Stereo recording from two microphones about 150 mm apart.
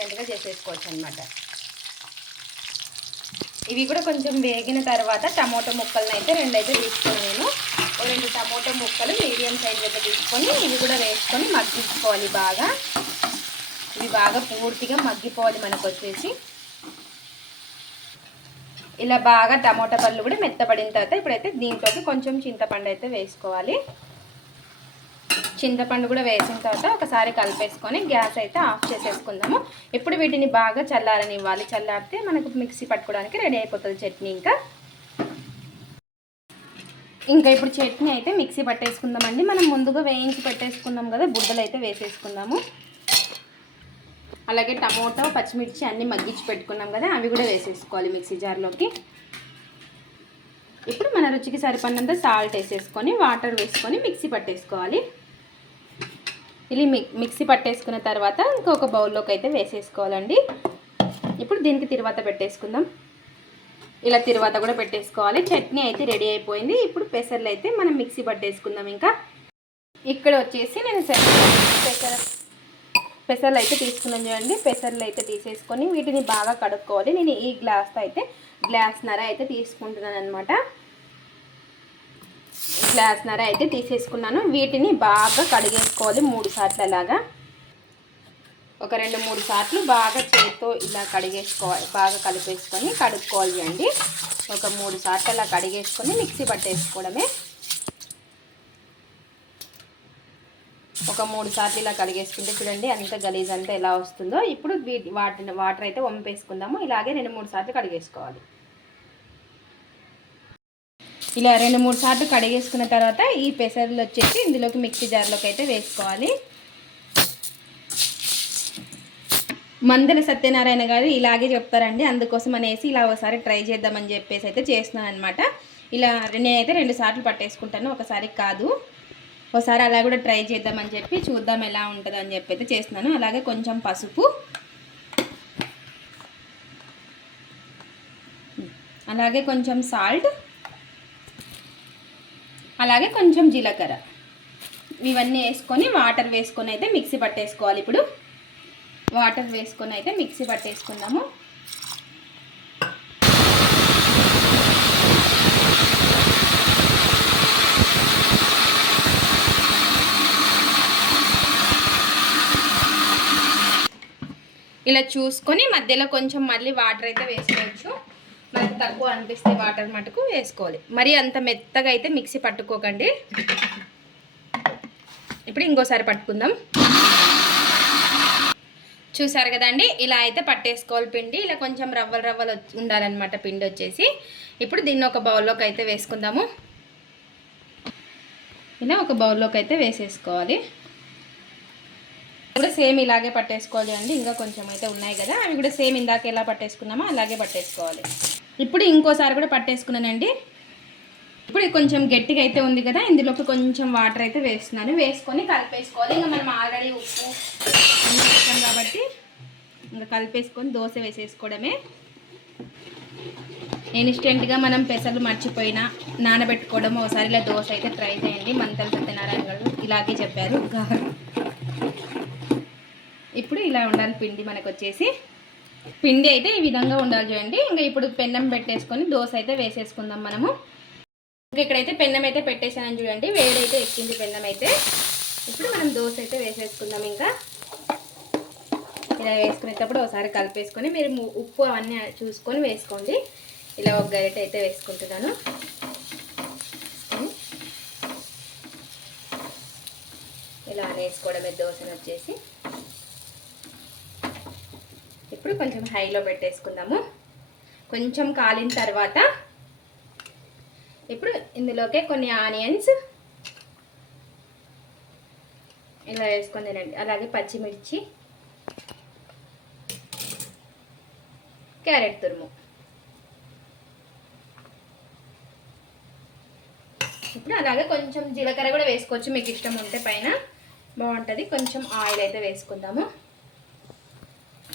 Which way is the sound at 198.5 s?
30° left (ahead or behind).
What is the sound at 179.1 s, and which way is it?
A woman's voice, 90° right.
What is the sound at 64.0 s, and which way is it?
Speech, 5° left (ahead or behind).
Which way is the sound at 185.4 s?
90° right.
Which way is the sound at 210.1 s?
45° left (ahead or behind).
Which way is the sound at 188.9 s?
35° left (ahead or behind).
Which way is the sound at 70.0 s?
10° left (ahead or behind).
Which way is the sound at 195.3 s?
45° left (ahead or behind).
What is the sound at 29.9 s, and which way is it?
A woman's voice, 5° left (ahead or behind).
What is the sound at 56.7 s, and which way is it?
Speech, 5° left (ahead or behind).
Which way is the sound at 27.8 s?
Centre (ahead or behind).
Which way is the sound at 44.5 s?
25° left (ahead or behind).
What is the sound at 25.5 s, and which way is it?
A woman's voice, 5° left (ahead or behind).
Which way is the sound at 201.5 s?
40° left (ahead or behind).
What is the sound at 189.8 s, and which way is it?
A woman's voice, 35° left (ahead or behind).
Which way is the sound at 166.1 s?
70° right (ahead or behind).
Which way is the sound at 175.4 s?
90° right.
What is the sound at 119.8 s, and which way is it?
A woman's voice, 45° left (ahead or behind).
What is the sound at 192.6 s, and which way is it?
A woman's voice, 30° left (ahead or behind).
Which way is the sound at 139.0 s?
40° left (ahead or behind).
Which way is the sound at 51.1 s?
5° left (ahead or behind).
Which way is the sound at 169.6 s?
85° right.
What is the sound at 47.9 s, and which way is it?
A woman's voice, 20° left (ahead or behind).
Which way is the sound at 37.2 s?
20° left (ahead or behind).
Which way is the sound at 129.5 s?
55° left (ahead or behind).